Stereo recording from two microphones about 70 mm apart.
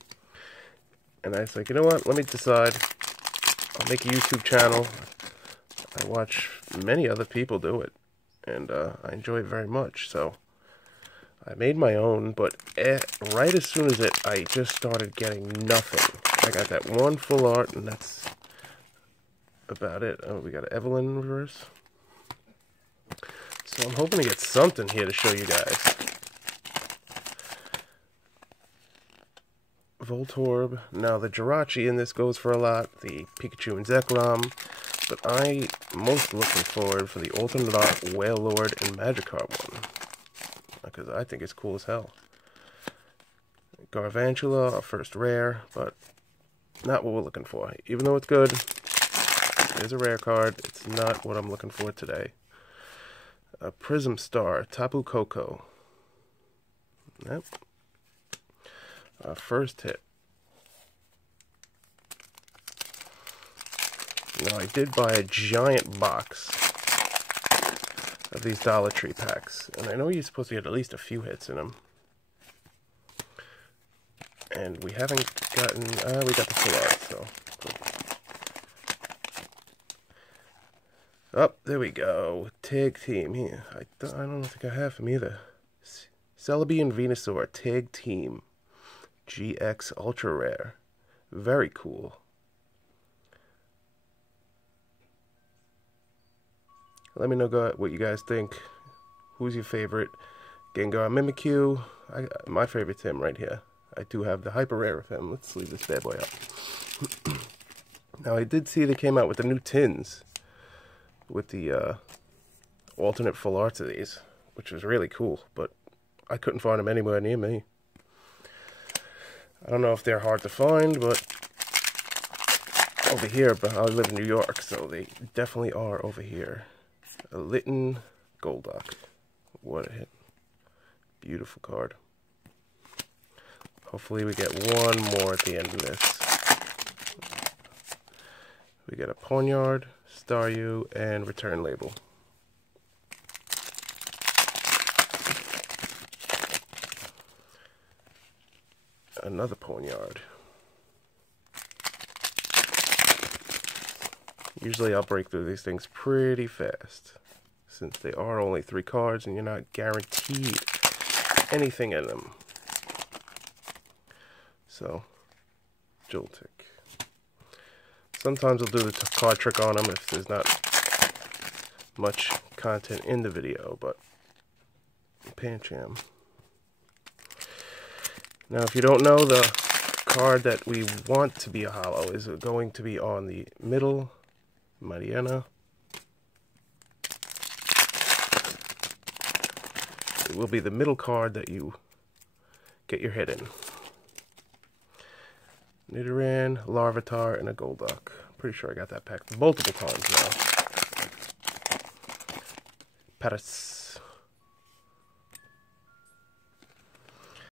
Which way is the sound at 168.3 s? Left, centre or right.
Centre.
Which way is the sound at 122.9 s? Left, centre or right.
Left.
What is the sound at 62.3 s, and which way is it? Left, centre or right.
Crumpling, centre.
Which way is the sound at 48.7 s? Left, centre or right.
Left.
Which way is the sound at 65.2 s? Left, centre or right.
Centre.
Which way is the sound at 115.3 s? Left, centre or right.
Centre.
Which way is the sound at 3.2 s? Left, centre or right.
Left.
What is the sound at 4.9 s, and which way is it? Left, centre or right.
Crumpling, left.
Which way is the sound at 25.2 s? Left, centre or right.
Left.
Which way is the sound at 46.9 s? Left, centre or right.
Centre.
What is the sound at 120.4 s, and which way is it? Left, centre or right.
Speech, centre.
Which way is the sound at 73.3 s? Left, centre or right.
Centre.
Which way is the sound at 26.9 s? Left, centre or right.
Left.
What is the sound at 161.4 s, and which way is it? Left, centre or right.
Speech, centre.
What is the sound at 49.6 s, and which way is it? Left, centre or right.
Crumpling, left.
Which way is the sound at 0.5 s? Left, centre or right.
Centre.